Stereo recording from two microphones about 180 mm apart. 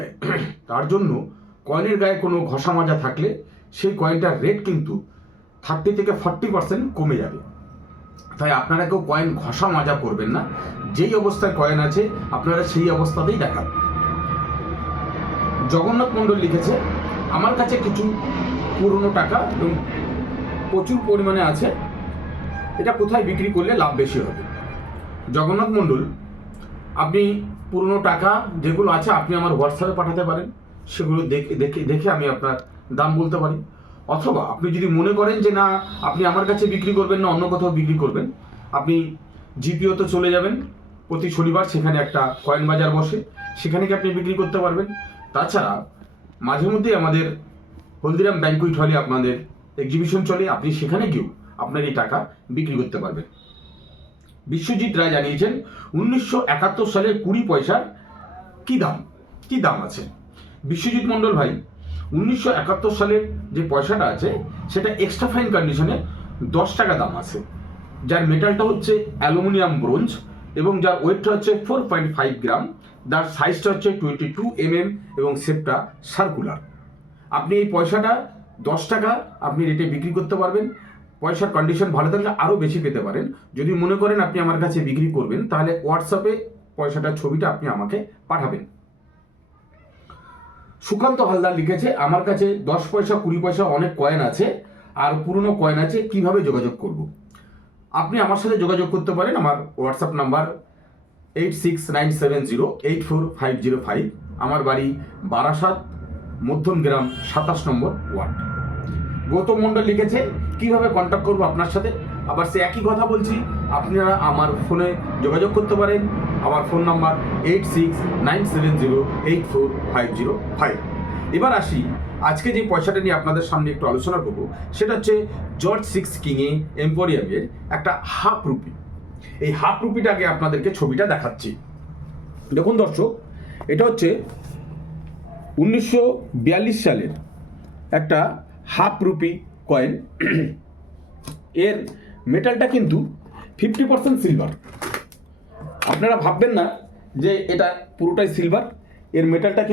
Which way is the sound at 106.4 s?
10° left (ahead or behind).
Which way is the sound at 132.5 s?
45° left (ahead or behind).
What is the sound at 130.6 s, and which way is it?
Speech, 10° left (ahead or behind).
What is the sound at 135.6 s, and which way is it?
Speech, 40° left (ahead or behind).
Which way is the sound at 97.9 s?
10° left (ahead or behind).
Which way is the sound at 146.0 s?
60° left (ahead or behind).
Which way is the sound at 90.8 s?
10° left (ahead or behind).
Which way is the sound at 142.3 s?
40° left (ahead or behind).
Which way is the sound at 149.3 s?
50° left (ahead or behind).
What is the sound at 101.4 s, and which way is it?
Speech, 10° left (ahead or behind).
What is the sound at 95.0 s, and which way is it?
Speech, 10° left (ahead or behind).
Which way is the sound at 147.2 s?
70° left (ahead or behind).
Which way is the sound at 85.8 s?
10° left (ahead or behind).